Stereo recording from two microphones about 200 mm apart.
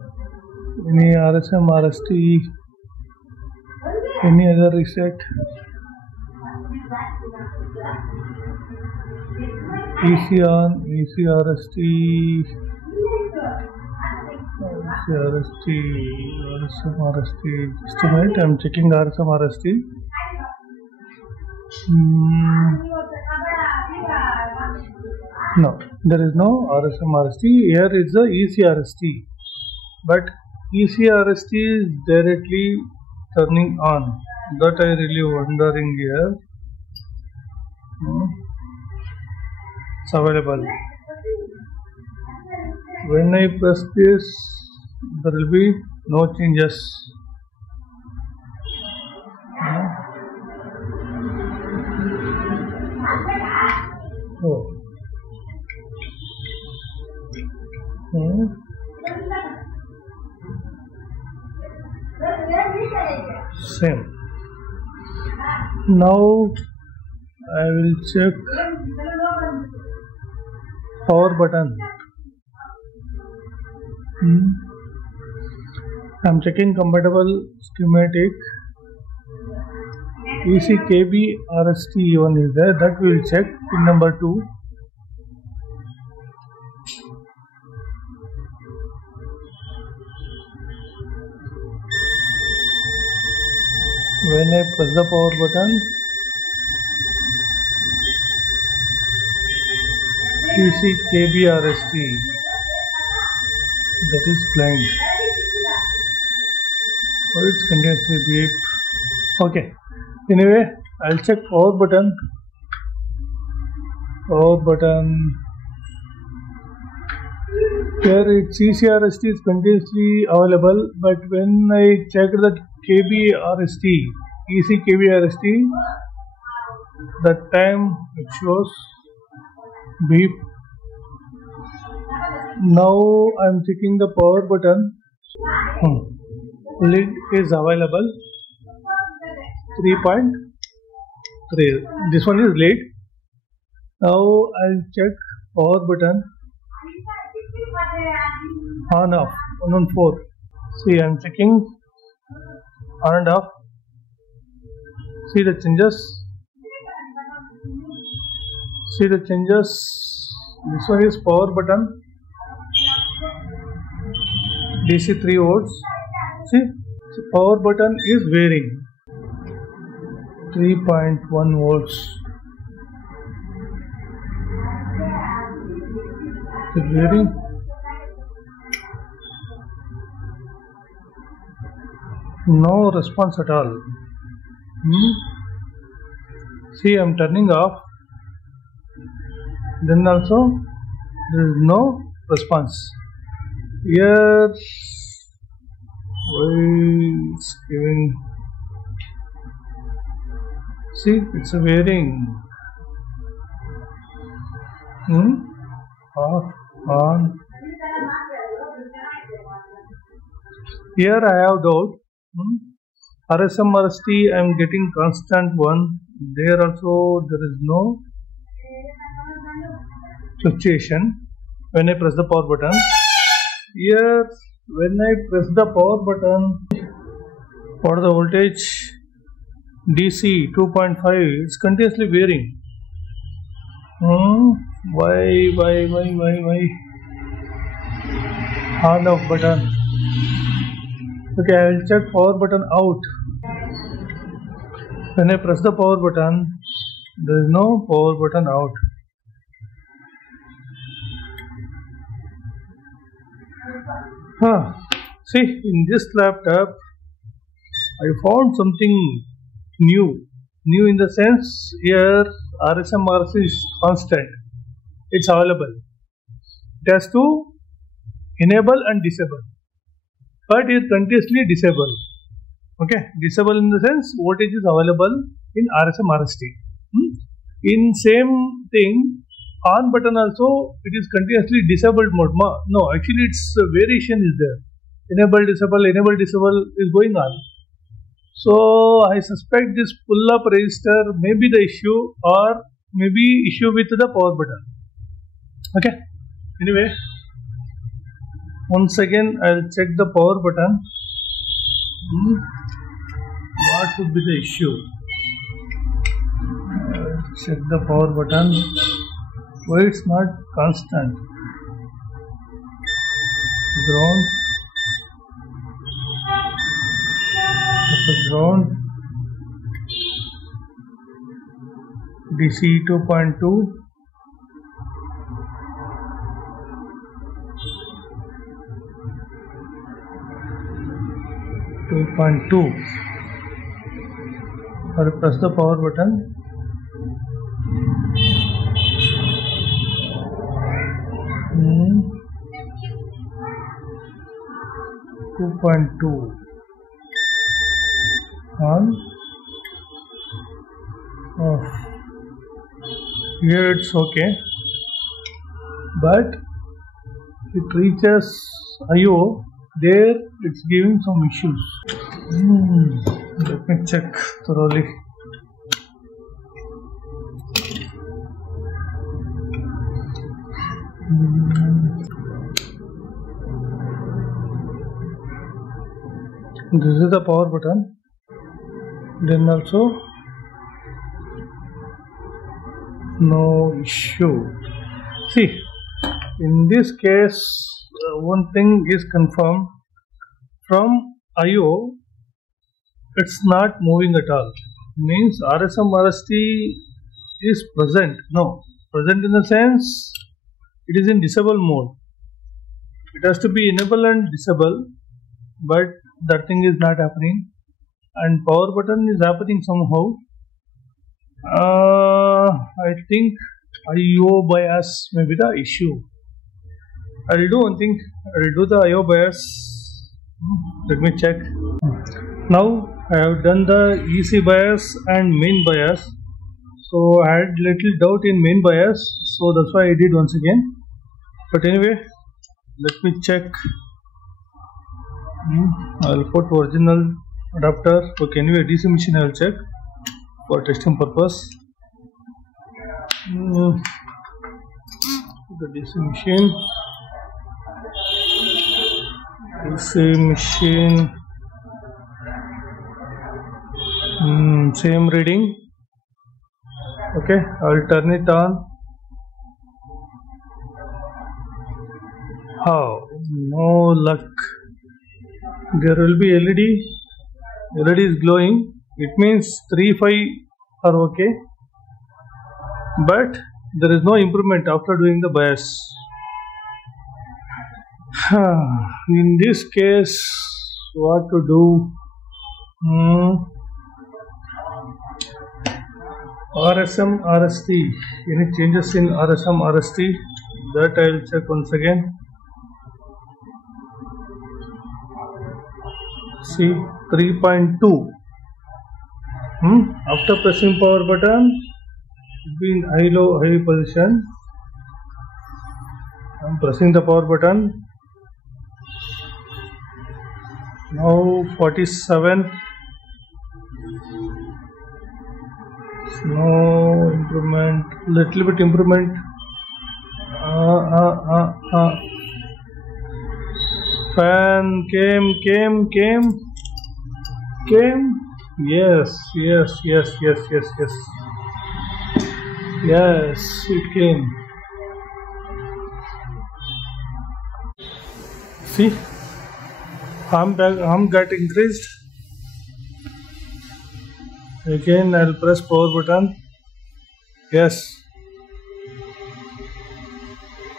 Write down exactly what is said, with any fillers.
any R S M, R S T, any other reset, E C on, E C R S T, E C R S T, R S M, R S T, just a minute, I am checking R S M, R S T. Hmm. No, there is no R S M, R S T. Here is the E C R S T, but E C R S T is directly turning on. That I really wondering here. Hmm. It's available. When I press this, there will be no changes. Hmm. Oh. Hmm. Same. Now I will check power button. Hmm. I am checking compatible schematic. E C K B R S T one is there, that we will check. Pin number two. When I press the power button, E C K B R S T, that is blind. Oh, it's continuously beep. Okay. Anyway, I'll check power button. Power button. Here it's E C R S T is continuously available, but when I checked the K B R S T, E C K B R S T, that time it shows beep. Now I'm checking the power button. Hmm. Lid is available. three point three. This one is late. Now I'll check power button. On off. one on four. See, I'm checking on and off. See the changes. See the changes. This one is power button. D C three volts. See, the power button is varying. three point one volts. Is it varying? No response at all. Hmm? See, I am turning off. Then also there is no response. Here, it's giving. See, it's a varying. Hmm? Off, on. Here I have doubt. Hmm? R S M, R S T I am getting constant one. There also there is no fluctuation when I press the power button. Here when I press the power button, what is the voltage? D C two point five, it's continuously varying. Hmm? Why, why, why, why, why? On off button. Okay, I will check power button out. When I press the power button, there is no power button out. Huh. See, in this laptop, I found something new. New in the sense, here R S M, R S T is constant. It's available. It has to enable and disable. But it is continuously disabled. Okay, disable in the sense voltage is available in R S M, R S T. Hmm? In same thing, on button also it is continuously disabled mode. No, actually its variation is there. Enable, disable, enable, disable is going on. So I suspect this pull up resistor may be the issue, or maybe issue with the power button. Okay, anyway, once again I'll check the power button. Hmm. What could be the issue? Uh, check the power button. Why it's not constant? Ground. That's a ground. D C two point two. two point two. Or press the power button. Hmm. two point two on off. Here it's okay, but it reaches I O, there it's giving some issues. Hmm. Let me check thoroughly. Hmm. This is the power button. Then also no issue. See, in this case, uh, one thing is confirmed. From I O, it's not moving at all. Means R S M R S T is present. No, present in the sense it is in disable mode. It has to be enable and disable, but that thing is not happening. And power button is happening somehow. Uh, I think I O bias may be the issue. I will do one thing. I will do the I O bias. Let me check. Now I have done the E C bias and main bias. So I had little doubt in main bias. So that's why I did once again. But anyway, let me check. I will put original adapter. Okay, anyway, D C machine I will check for testing purpose. Mm. The D C machine. D C machine. Mm, same reading. Okay, I will turn it on. How? No luck. There will be L E D. L E D is glowing. It means three five are okay, but there is no improvement after doing the bias. In this case, what to do? Hmm. R S M R S T. Any changes in R S M R S T? That I will check once again. See, three point two. Hmm? After pressing power button, it will be in high low high position. I am pressing the power button. Now forty-seven. No improvement. Little bit improvement. Uh, uh, uh, uh. Fan came, came, came, came. Yes, yes, yes, yes, yes, yes. Yes, it came. See, arm back, arm got increased. Again, I'll press power button. Yes.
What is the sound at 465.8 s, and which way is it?
A man's voice, 10° right (ahead or behind).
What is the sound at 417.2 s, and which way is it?
Speech, 25° left (ahead or behind).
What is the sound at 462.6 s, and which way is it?
Speech, 10° left (ahead or behind).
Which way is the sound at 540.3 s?
5° left (ahead or behind).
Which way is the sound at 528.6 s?
25° right (ahead or behind).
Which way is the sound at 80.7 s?
40° right (ahead or behind).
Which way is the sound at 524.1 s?
Centre (ahead or behind).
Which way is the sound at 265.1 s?
Centre (ahead or behind).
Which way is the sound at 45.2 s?
Centre (ahead or behind).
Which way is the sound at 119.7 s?
15° right (ahead or behind).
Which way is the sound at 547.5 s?
5° left (ahead or behind).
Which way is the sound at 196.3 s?
15° left (ahead or behind).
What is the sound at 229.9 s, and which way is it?
Speech, 25° left (ahead or behind).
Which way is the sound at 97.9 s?
40° left (ahead or behind).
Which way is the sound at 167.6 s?
Centre (ahead or behind).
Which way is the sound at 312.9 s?
Centre (ahead or behind).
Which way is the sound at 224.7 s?
5° left (ahead or behind).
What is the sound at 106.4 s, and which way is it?
Sine wave, 40° left (ahead or behind).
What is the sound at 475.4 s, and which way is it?
A man's voice, 5° left (ahead or behind).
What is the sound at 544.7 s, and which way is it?
Speech, 10° right (ahead or behind).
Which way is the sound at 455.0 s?
15° left (ahead or behind).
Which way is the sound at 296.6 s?
15° left (ahead or behind).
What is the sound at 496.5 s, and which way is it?
Speech, 15° right (ahead or behind).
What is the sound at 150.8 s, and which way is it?
Speech, 10° left (ahead or behind).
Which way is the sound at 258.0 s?
15° left (ahead or behind).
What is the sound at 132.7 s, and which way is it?
Speech, 20° right (ahead or behind).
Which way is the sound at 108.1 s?
10° left (ahead or behind).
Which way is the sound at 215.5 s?
10° left (ahead or behind).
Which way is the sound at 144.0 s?
45° right (ahead or behind).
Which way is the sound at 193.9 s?
Centre (ahead or behind).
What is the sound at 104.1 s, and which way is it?
Speech, 40° left (ahead or behind).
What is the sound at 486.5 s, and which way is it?
Speech, 10° right (ahead or behind).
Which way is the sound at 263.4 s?
10° left (ahead or behind).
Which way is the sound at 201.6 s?
15° left (ahead or behind).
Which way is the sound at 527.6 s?
10° right (ahead or behind).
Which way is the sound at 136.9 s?
5° left (ahead or behind).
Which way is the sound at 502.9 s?
30° right (ahead or behind).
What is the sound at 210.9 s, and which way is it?
Speech, 5° left (ahead or behind).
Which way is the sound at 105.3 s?
15° right (ahead or behind).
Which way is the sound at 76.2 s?
40° right (ahead or behind).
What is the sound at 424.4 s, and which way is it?
A man's voice, 5° left (ahead or behind).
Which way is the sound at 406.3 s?
20° left (ahead or behind).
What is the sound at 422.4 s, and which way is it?
Speech, 10° right (ahead or behind).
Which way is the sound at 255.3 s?
5° left (ahead or behind).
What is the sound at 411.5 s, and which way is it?
Speech, 20° left (ahead or behind).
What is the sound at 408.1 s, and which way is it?
A man's voice, centre (ahead or behind).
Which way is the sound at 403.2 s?
20° left (ahead or behind).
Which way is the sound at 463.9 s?
10° left (ahead or behind).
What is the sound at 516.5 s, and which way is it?
A man's voice, 35° right (ahead or behind).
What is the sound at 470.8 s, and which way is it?
A man's voice, 10° right (ahead or behind).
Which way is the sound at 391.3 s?
25° left (ahead or behind).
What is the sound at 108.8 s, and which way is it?
Smoke detector, 10° right (ahead or behind).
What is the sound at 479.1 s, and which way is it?
Speech, 5° left (ahead or behind).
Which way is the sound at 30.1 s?
5° right (ahead or behind).